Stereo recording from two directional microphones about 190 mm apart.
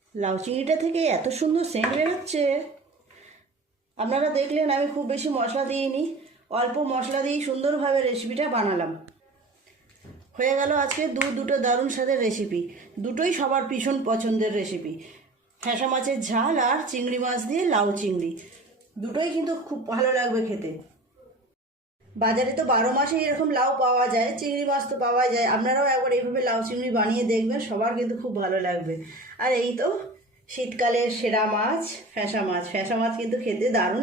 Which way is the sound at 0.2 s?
35° right (ahead or behind).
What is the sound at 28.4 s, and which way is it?
A woman's voice, 50° right (ahead or behind).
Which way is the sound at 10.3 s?
45° right (ahead or behind).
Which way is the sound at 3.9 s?
35° right (ahead or behind).